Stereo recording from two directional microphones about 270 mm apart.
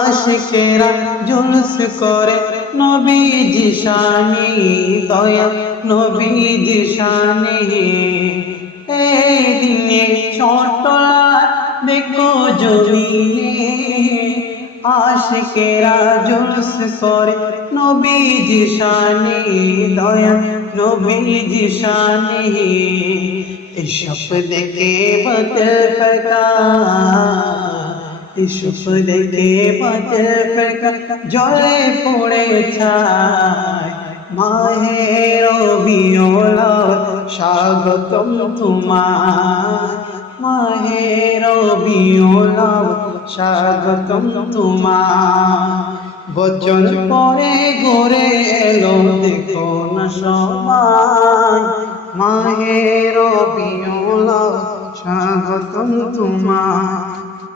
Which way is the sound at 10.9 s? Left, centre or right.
Centre.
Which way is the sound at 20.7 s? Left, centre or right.
Centre.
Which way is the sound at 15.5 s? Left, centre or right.
Centre.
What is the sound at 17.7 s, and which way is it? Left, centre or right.
Music, centre.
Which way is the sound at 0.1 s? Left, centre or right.
Centre.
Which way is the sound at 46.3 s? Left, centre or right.
Centre.